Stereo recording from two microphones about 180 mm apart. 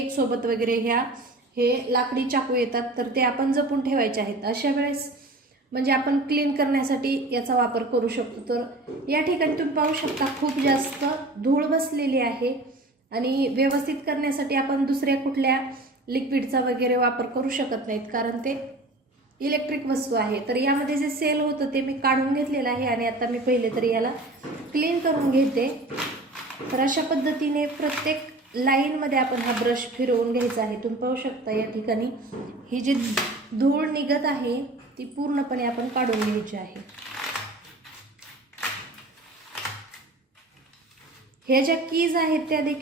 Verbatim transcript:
सोबत वगैरे ह्या हे लाकडी चाकू येतात, तर ते आपण जपून ठेवायचे आहेत. अशा वेळेस म्हणजे आपण क्लीन करण्यासाठी याचा वापर करू शकतो. तर या ठिकाणी तुम्ही पाहू शकता खूप जास्त धूळ बसलेली आहे आणि व्यवस्थित करण्यासाठी आपण दुसऱ्या कुठल्या लिक्विडचा वगैरे वापर करू शकत नाहीत, कारण ते इलेक्ट्रिक वस्तू आहे. तर यामध्ये जे सेल होतं ते मी काढून घेतलेलं आहे आणि आता मी पहिले तरी याला क्लीन करून घेते. तर अशा पद्धतीने प्रत्येक लाईनमध्ये आपण हा ब्रश फिरवून घ्यायचा आहे. तुम्ही पाहू शकता या ठिकाणी ही जी धूळ निघत आहे ती पूर्णपणे आपण काढून घ्यायची आहे. ह्या ज्या कीज आहेत त्या देखील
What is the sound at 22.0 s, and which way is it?
A woman's voice, 60° right (ahead or behind).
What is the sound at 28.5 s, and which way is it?
A woman's voice, 55° right (ahead or behind).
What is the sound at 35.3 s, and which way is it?
A woman's voice, 55° right (ahead or behind).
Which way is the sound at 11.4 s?
60° right (ahead or behind).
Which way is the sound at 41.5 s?
55° right (ahead or behind).